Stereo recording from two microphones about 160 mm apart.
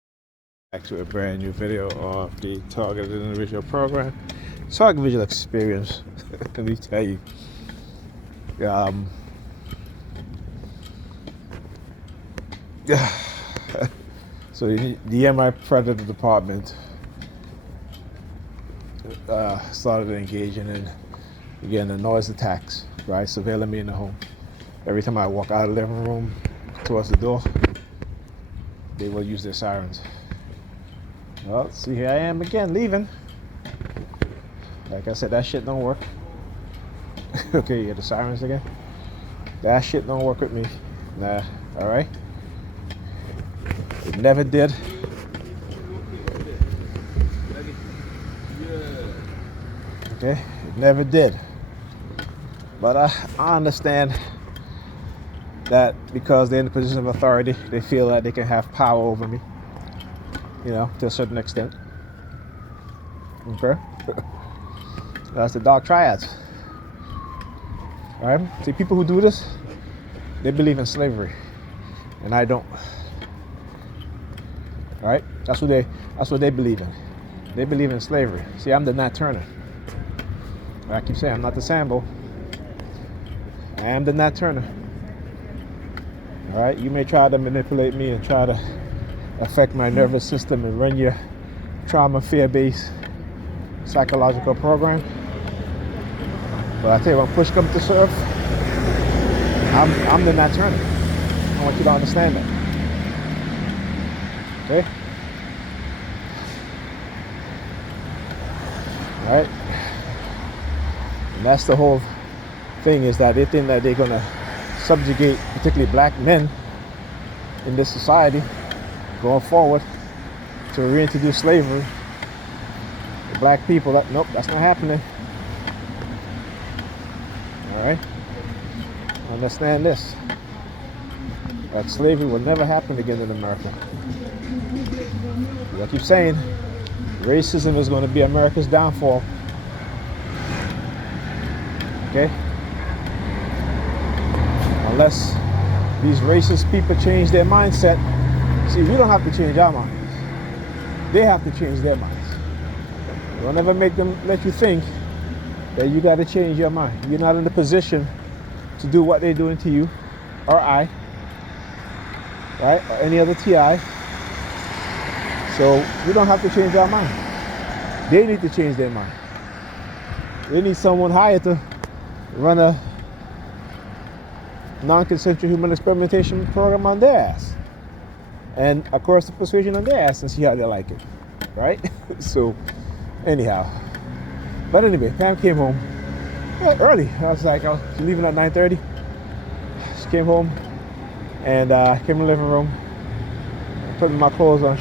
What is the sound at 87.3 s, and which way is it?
Speech, 55° right (ahead or behind).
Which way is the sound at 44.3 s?
60° right (ahead or behind).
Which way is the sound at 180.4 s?
55° right (ahead or behind).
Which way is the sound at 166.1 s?
50° right (ahead or behind).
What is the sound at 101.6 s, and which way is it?
Speech, 60° right (ahead or behind).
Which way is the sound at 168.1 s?
45° right (ahead or behind).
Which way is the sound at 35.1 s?
55° right (ahead or behind).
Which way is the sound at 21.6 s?
60° right (ahead or behind).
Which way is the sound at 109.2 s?
55° right (ahead or behind).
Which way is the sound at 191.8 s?
50° right (ahead or behind).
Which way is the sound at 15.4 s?
55° right (ahead or behind).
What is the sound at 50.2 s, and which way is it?
Speech, 55° right (ahead or behind).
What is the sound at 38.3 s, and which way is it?
Speech, 55° right (ahead or behind).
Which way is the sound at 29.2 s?
60° right (ahead or behind).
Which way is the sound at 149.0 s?
60° right (ahead or behind).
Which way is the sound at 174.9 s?
60° right (ahead or behind).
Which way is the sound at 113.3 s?
55° right (ahead or behind).